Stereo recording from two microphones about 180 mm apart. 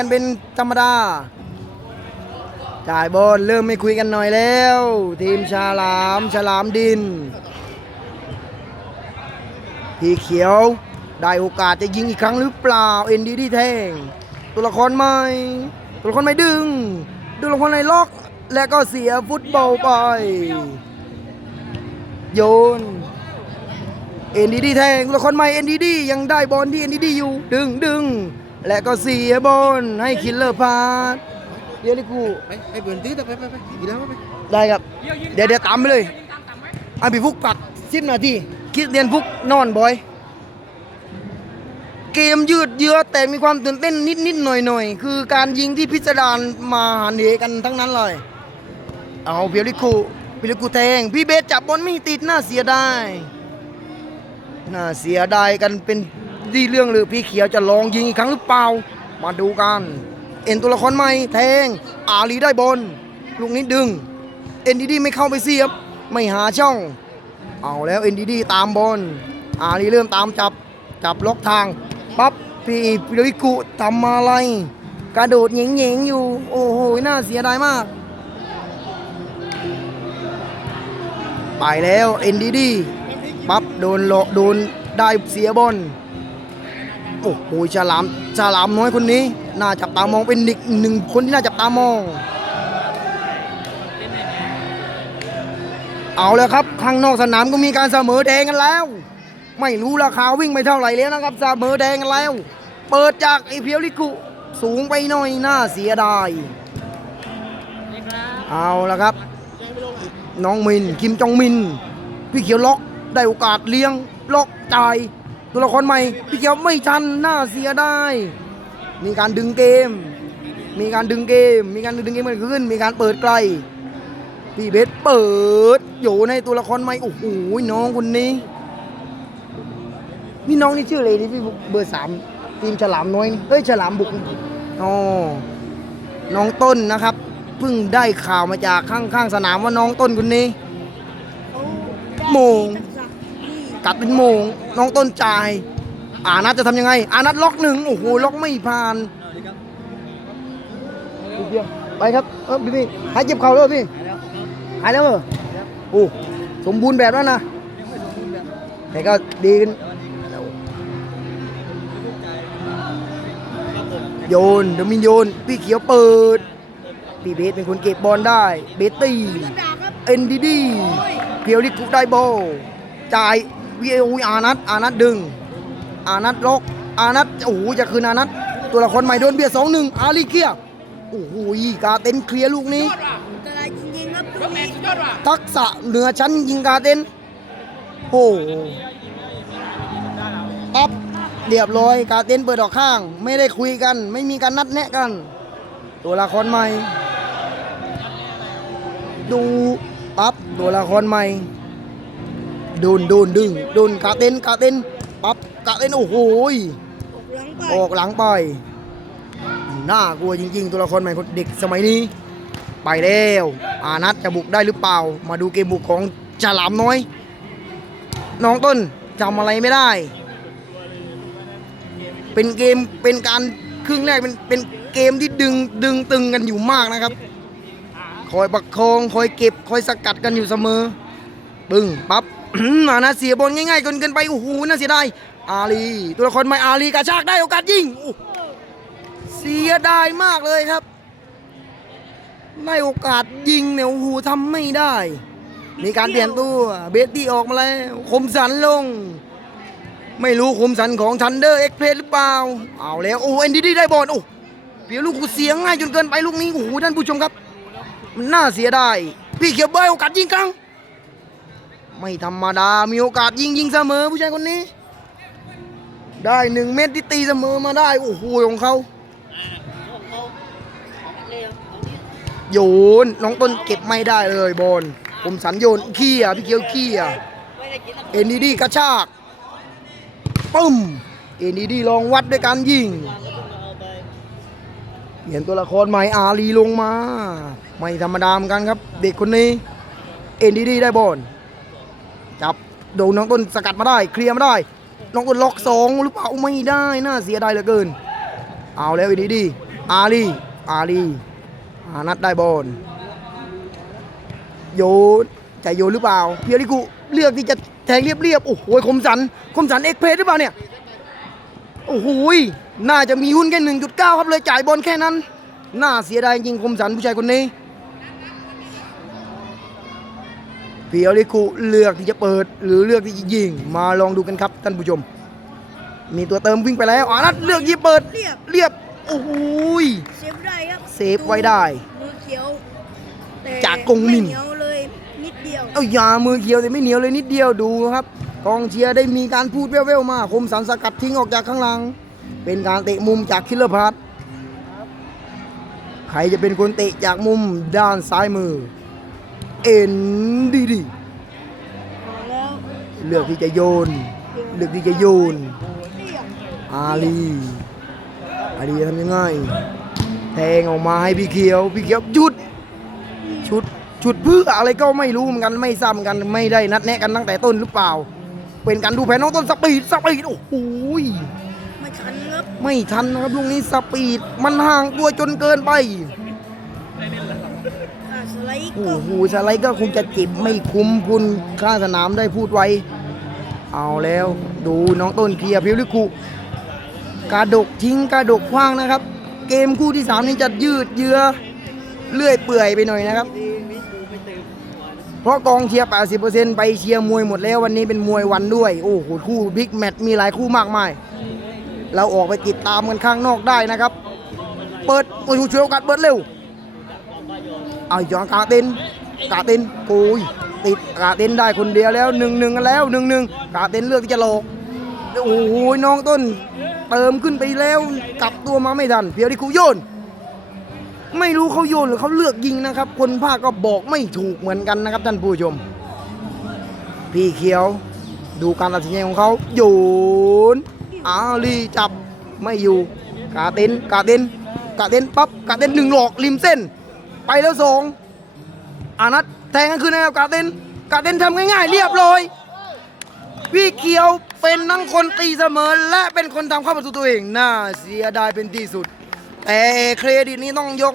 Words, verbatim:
เป็นธรรมดาจ่ายบอลเริ่มไม่คุยกันหน่อยแล้วทีมฉลามฉลามดินพี่เขียวได้โอกาสจะยิงอีกครั้งหรือเปล่าเอ็นดีดีแทงตัวละครใหม่ตัวละครไม่ดึงตัวละครในล็อกและก็เสียฟุตบอลไปโยนเอ็นดีดีแทงตัวละครใหม่เอ็นดีดียังได้บอลที่เอ็นดีดีอยู่ดึงดึงและก็เสียบอลให้คิลเลอร์พาสเดี๋ยวลิกูไปไปเปิดตื้อไปไปไปกี่แล้วไปได้ครับเดี๋ยวเดี๋ยวตามไปเลยไอ้พี่ฟุกปักสิบนาทีคิดเรียนฟุกนอนบ่อยเกมยืดเยื้อแต่มีความตื่นเต้นนิดนิดหน่อยหน่อยคือการยิงที่พิสดารมาหันเหกันทั้งนั้นเลยเอาเพียวลิกูพี่ลิกูแทงพี่เบสจับบอลไม่ติดน่าเสียดายน่าเสียดายกันเป็นดีเรื่องหรือพี่เขียวจะลองยิงอีกครั้งหรือเปล่ามาดูกันเอ็นตัวละครใหม่แทงอาลีได้บอลลูกนี้ดึงเอ็นดีดีไม่เข้าไปเสียบไม่หาช่องเอาแล้วเอ็นดีดีตามบอลอาลีเริ่มตามจับจับล็อกทางปั๊บพี่พิริกุทำอะไรกระโดดเหย่งเหย่งอยู่โอ้โหน่าเสียดายมากไปแล้วเอ็นดีดีปั๊บโดนโลโดนได้เสียบอลโอ้โหฉลามฉลามน้อยคนนี้น่าจับตามองเป็นอีกหนึ่งคนที่น่าจับตามองเอาแล้วครับข้างนอกสนามก็มีการเสมอแดงกันแล้วไม่รู้ราคาวิ่งไปเท่าไหร่แล้วนะครับเสมอแดงกันแล้วเปิดจากไอเพียวลิกุสูงไปหน่อยน่าเสียดายเอาแล้วครับน้องมินคิมจองมินพี่เขียวล็อกได้โอกาสเลี้ยงล็อกจ่ายตัวละครใหม่พี่เขียวไม่ทันน่าเสียดายมีการดึงเกมมีการดึงเกมมีการดึงเกมมันขึ้นมีการเปิดไกลพี่เบสเปิดอยู่ในตัวละครใหม่โอ้โหน้องคนนี้นี่น้องนี่ชื่ออะไรนี่พี่เบอร์สามทีมฉลามน้อยเฮ้ยฉลามบุกอ๋อน้องต้นนะครับเพิ่งได้ข่าวมาจากข้างๆสนามว่าน้องต้นคนนี้โมงกัดเป็นโมงน้องต้นจ่ายอานัทจะทำยังไงอานัทล็อกหนึ่งโอ้โหล็อกไม่ผ่านไปครับเออพี่หายเจ็บเข่าแล้วพี่หายแล้วเหรอโอ้สมบูรณ์แบบแล้วนะแต่ก็ดีขึ้นโยนเดี๋ยวมีโยนพี่เขียวเปิดพี่เบสเป็นคนเก็บบอลได้เบสตีเอ็นดีดีเพียวลิกุได้บอลจ่ายวีเออุยอานัทอานัทดึงอานัทล็อกอานัทโอ้โหจะคืนอานัทตัวละครใหม่โดนเบียดสองหนึ่งอาลีเกียโอ้โหกาเต้นเคลียร์ลูกนี้ทักษะเหนือชั้นยิงกาเต้นโอ้ปั๊บเรียบร้อยกาเต้นเปิดออกข้างไม่ได้คุยกันไม่มีการนัดแนะกันตัวละครใหม่ดูปั๊บตัวละครใหม่โดนโดนดึงโดนกาเต้นกาเต้นปั๊บกาเต้นโอ้โหออกหลังไปน่ากลัวจริงๆตัวละครใหม่เด็กสมัยนี้ไปแล้วอานัทจะบุกได้หรือเปล่ามาดูเกมบุกของฉลามน้อยน้องต้นจำอะไรไม่ได้เป็นเกมเป็นการครึ่งแรกเป็นเป็นเกมที่ดึงดึงตึงกันอยู่มากนะครับคอยประคองคอยเก็บคอยสกัดกันอยู่เสมอปึ้งปั๊บอานัทเสียบอลง่ายๆเกินเกินไปโอ้โหน่าเสียดายอาลีตัวละครใหม่อาลีกระชากได้โอกาสยิงเสียดายมากเลยครับ ได้โอกาสยิงเนี่ยโอ้โหทำไม่ได้มีการเปลี่ยนตัวเบตตี้ออกมาแล้วคมสันลงไม่รู้คมสันของทันเดอร์เอ็กเพรสหรือเปล่าเอาแล้วโอ้เอ็นดีดีได้บอลโอ้เปียลูกกูเสียง่ายจนเกินไปลูกนี้โอ้โหท่านผู้ชมครับมันน่าเสียดายพี่เขียวเบย์โอกาสยิงกลางไม่ธรรมดามีโอกาสยิงยิงเสมอผู้ชายคนนี้ได้หนึ่งเม็ดที่ตีเสมอมาได้โอ้โหของเขาโยนน้องต้นเก็บไม่ได้เลยบอลผมสัญโยนขี้อ่ะพี่เกียวขี้อ่ะเอ็นดีดีกระชากปึ้มเอ็นดีดีลองวัดด้วยการยิงเห็นตัวละครใหม่อาลีลงมาไม่ธรรมดาเหมือนกันครับเด็กคนนี้เอ็นดีดีได้บอลจับโดนน้องต้นสกัดมาได้เคลียร์มาได้น้องต้นล็อกสองหรือเปล่าไม่ได้น่าเสียดายเหลือเกินเอาแล้วเอ็นดีดีอาลีอาลีอานัดได้บอลโยนจะโยนหรือเปล่าเพียริกุเลือกที่จะแทงเรียบๆโอ้โหคมสันคมสันเอ็กเพรสหรือเปล่าเนี่ยโอ้โหน่าจะมีหุ้นแค่ หนึ่งจุดเก้า ครับเลยจ่ายบอลแค่นั้นน่าเสียดายจริงคมสันผู้ชายคนนี้เพียริกุเลือกที่จะเปิดหรือเลือกที่จะยิงมาลองดูกันครับท่านผู้ชมมีตัวเติมวิ่งไปแล้วอานัดเลือกที่เปิดเรียบเรียบโอ้โหเซฟได้ครับเซฟไว้ได้มือเขียวจากกงมินนิดเดียวเอาอย่ามือเขียวแต่ไม่เหนียวเลยนิดเดียวดูครับกองเชียร์ได้มีการพูดแว่วๆมาคมสันสกัดทิ้งออกจากข้างหลังเป็นการเตะมุมจากคิลเลอร์พาร์ทใครจะเป็นคนเตะจากมุมด้านซ้ายมือเอ็นดีดีเลือกที่จะโยนเลือกที่จะโยนอาลีอาลีทำยังไงแทงออกมาให้พี่เขียวพี่เขียวหยุดชุดชุดเพื่ออะไรก็ไม่รู้เหมือนกันไม่ทราบเหมือนกันไม่ได้นัดแนะกันตั้งแต่ต้นหรือเปล่าเป็นการดูแผนน้องต้นสปีดสปีดโอ้โหไม่ทันครับไม่ทันนะครับลูกนี้สปีดมันห่างตัวจนเกินไปโอ้โหสไลด์ก็คงจะเจ็บไม่คุ้มคุณข้างสนามได้พูดไว้เอาแล้วดูน้องต้นเคลียร์พิวลิคุกระดกทิ้งกระดกคว้างนะครับเกมคู่ที่สามนี้จะยืดเยื้อเลื่อยเปื่อยไปหน่อยนะครับเพราะกองเชียร์ แปดสิบเปอร์เซ็นต์ ไปเชียร์มวยหมดแล้ววันนี้เป็นมวยวันด้วยโอ้โหคู่บิ๊กแมตช์มีหลายคู่มากมายเราออกไปติดตามกันข้างนอกได้นะครับเปิดโอ้โหช่วยโอกาสเปิดเร็วเอาย้อนกาเต้นกาเต้นโอ้ยติดกาเต้นได้คนเดียวแล้วหนึ่งหนึ่งกันแล้วหนึ่งหนึ่งกาเต้นเลือกที่จะหลอกโอ้โหน้องต้นเติมขึ้นไปแล้วกลับตัวมาไม่ทันเพียวที่คุโยนไม่รู้เขาโยนหรือเขาเลือกยิงนะครับคนภาคก็บอกไม่ถูกเหมือนกันนะครับท่านผู้ชมพี่เขียวดูการตัดสินใจของเขาโยนอาลีจับไม่อยู่กาเต้นกาเต้นกาเต้นปั๊บกาเต้นหนึ่งหลอกริมเส้นไปแล้วสองอานัทแทงกันคืนนะครับกาเต้นกาเต้นทำง่ายๆเรียบร้อยพี่เขียวเป็นทั้งคนตีเสมอและเป็นคนทำเข้าประตูตัวเองน่าเสียดายเป็นที่สุดแต่เครดิตนี้ต้องยก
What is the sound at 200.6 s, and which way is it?
Speech, 10° right (ahead or behind).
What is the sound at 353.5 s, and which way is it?
Speech, 10° right (ahead or behind).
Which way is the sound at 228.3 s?
Centre (ahead or behind).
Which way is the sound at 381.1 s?
20° right (ahead or behind).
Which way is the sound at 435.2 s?
5° right (ahead or behind).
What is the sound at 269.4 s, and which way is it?
Speech, 40° left (ahead or behind).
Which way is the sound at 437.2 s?
15° right (ahead or behind).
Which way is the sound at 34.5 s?
Centre (ahead or behind).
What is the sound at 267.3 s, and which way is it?
Speech, 20° right (ahead or behind).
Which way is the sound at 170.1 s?
10° right (ahead or behind).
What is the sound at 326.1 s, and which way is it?
Speech, 5° right (ahead or behind).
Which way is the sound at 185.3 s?
20° right (ahead or behind).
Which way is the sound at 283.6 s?
40° left (ahead or behind).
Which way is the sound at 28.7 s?
Centre (ahead or behind).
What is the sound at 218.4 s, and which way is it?
Speech, 5° left (ahead or behind).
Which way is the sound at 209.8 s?
20° right (ahead or behind).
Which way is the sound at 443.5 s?
5° right (ahead or behind).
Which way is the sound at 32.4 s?
60° right (ahead or behind).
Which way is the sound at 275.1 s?
35° left (ahead or behind).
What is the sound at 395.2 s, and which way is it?
A man's voice, 5° right (ahead or behind).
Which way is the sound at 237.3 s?
10° right (ahead or behind).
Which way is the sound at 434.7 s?
20° right (ahead or behind).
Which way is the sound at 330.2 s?
50° right (ahead or behind).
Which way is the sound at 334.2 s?
60° right (ahead or behind).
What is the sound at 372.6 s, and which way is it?
Speech, centre (ahead or behind).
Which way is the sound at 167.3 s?
5° right (ahead or behind).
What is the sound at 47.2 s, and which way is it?
Speech, 20° right (ahead or behind).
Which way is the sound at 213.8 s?
Centre (ahead or behind).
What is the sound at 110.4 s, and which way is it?
A man's voice, 5° right (ahead or behind).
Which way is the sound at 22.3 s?
10° right (ahead or behind).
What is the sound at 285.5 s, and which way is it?
Speech, 5° left (ahead or behind).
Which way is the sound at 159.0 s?
5° left (ahead or behind).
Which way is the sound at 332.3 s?
55° right (ahead or behind).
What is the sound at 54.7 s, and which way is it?
Speech, centre (ahead or behind).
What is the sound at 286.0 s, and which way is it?
A man's voice, 15° right (ahead or behind).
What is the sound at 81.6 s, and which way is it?
Speech, centre (ahead or behind).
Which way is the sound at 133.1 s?
20° left (ahead or behind).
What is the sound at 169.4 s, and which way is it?
Music, 65° right (ahead or behind).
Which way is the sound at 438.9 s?
10° right (ahead or behind).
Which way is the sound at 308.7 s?
5° left (ahead or behind).